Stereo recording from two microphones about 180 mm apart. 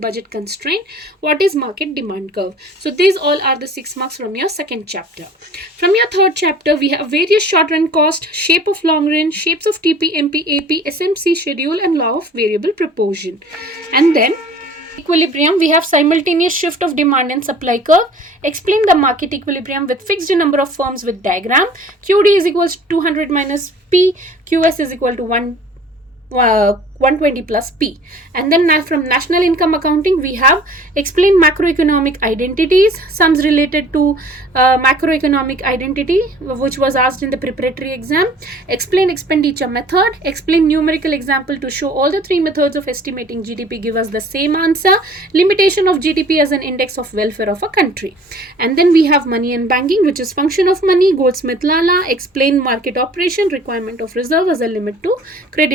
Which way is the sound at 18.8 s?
50° right (ahead or behind).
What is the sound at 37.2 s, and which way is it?
A woman's voice, 55° right (ahead or behind).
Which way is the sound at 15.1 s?
40° right (ahead or behind).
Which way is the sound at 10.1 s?
55° right (ahead or behind).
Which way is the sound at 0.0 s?
60° right (ahead or behind).